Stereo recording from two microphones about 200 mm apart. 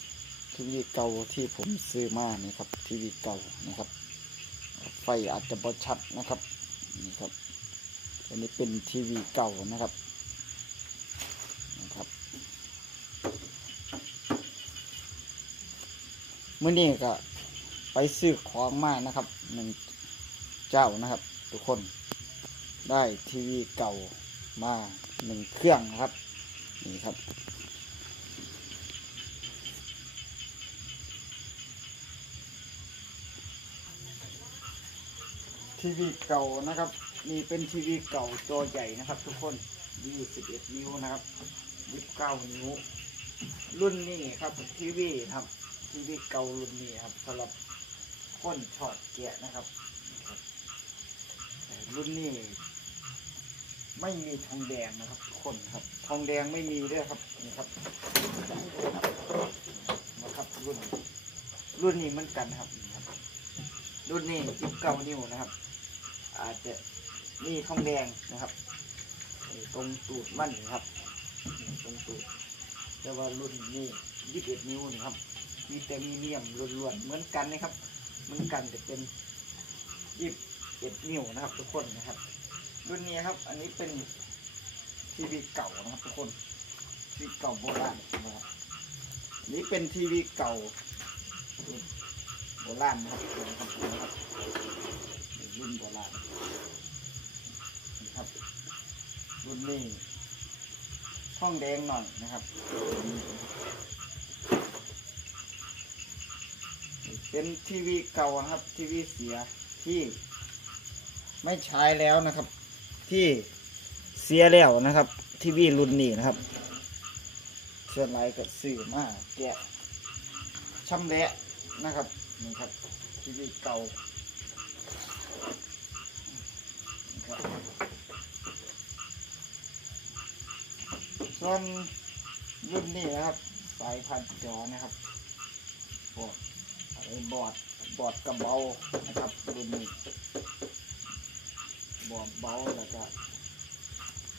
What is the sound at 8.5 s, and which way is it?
Speech, 25° left (ahead or behind).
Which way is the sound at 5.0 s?
20° left (ahead or behind).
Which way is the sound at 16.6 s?
25° left (ahead or behind).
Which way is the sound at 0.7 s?
25° left (ahead or behind).